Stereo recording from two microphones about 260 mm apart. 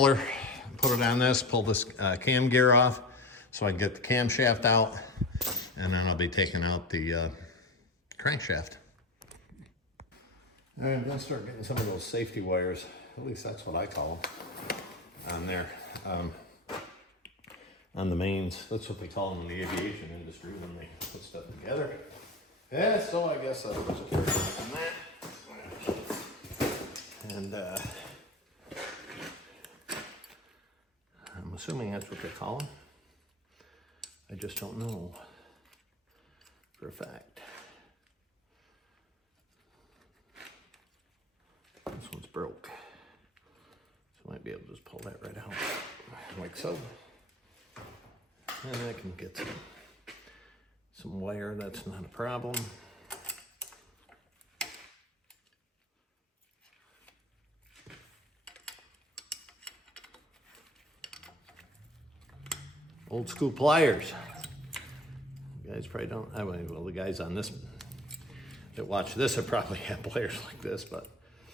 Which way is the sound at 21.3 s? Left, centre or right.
Left.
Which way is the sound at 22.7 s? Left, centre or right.
Left.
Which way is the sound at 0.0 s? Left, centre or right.
Centre.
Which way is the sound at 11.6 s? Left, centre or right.
Left.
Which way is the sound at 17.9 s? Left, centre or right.
Left.